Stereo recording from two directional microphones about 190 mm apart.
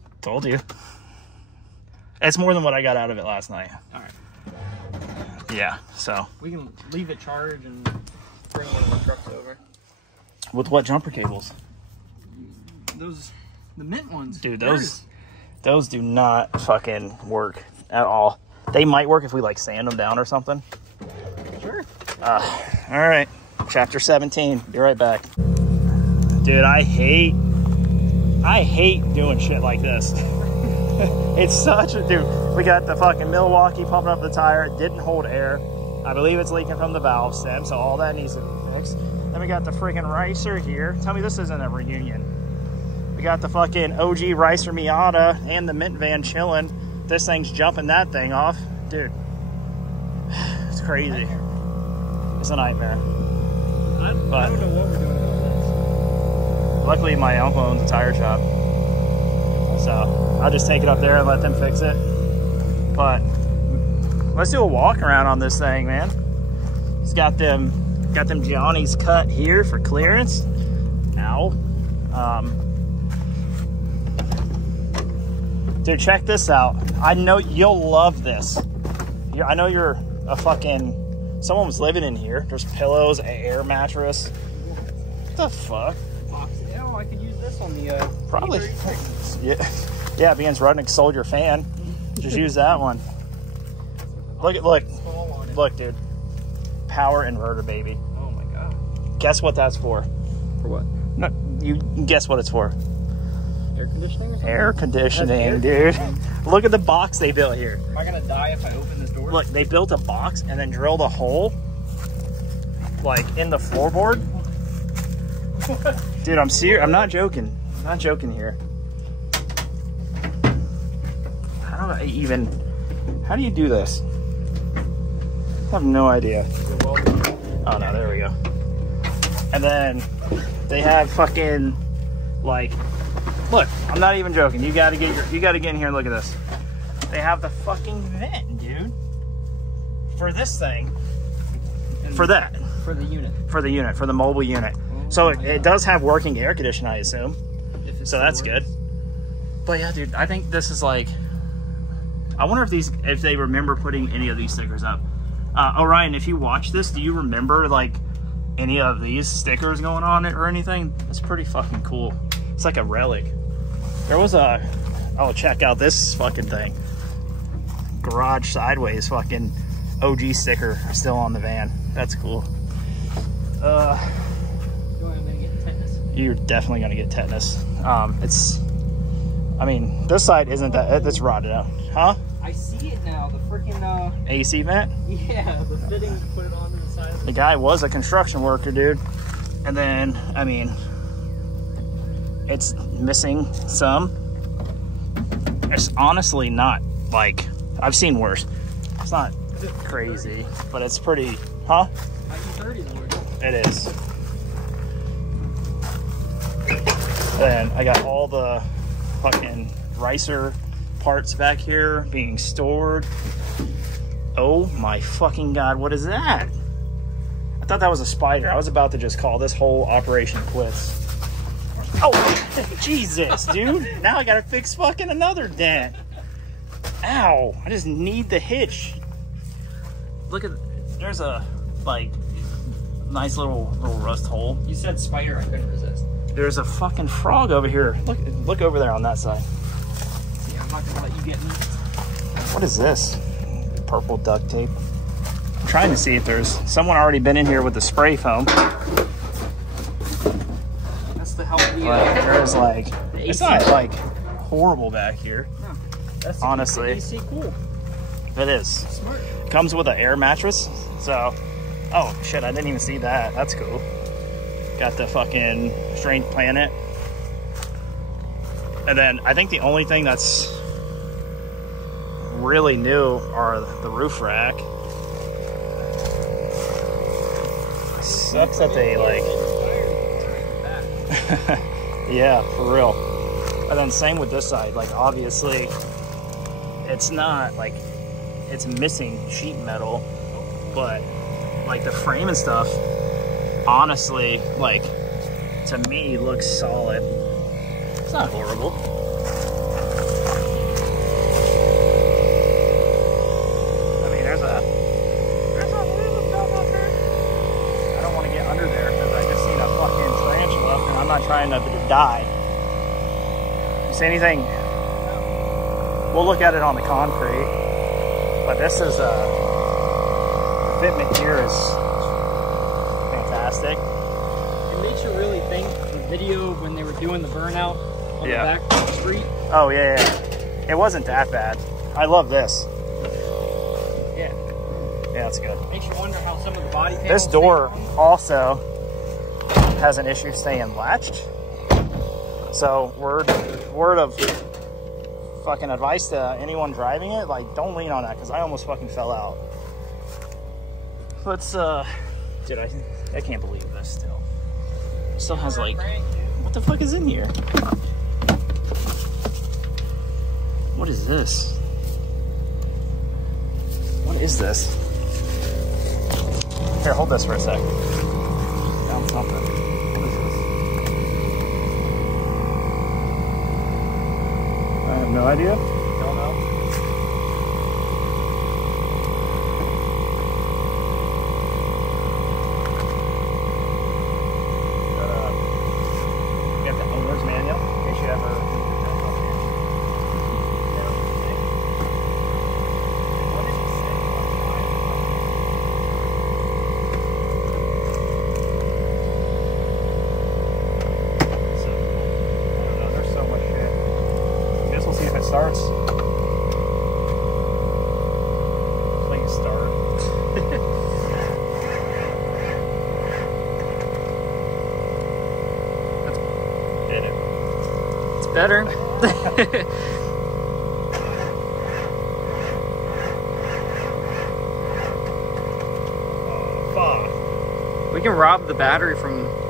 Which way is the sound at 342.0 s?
45° right (ahead or behind).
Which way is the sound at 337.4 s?
25° right (ahead or behind).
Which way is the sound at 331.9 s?
15° right (ahead or behind).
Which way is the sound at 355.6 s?
30° right (ahead or behind).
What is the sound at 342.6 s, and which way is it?
Speech, 15° right (ahead or behind).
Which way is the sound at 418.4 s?
15° right (ahead or behind).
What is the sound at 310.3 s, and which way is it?
Vehicle, 40° right (ahead or behind).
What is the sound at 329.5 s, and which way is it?
Speech, 20° right (ahead or behind).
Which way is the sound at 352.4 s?
25° left (ahead or behind).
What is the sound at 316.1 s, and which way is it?
Speech, 5° left (ahead or behind).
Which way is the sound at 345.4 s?
20° right (ahead or behind).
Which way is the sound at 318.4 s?
15° right (ahead or behind).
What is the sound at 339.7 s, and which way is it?
Speech, 20° right (ahead or behind).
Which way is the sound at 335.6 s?
45° right (ahead or behind).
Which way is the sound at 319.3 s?
15° right (ahead or behind).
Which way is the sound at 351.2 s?
5° right (ahead or behind).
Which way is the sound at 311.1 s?
5° left (ahead or behind).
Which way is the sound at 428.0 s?
5° right (ahead or behind).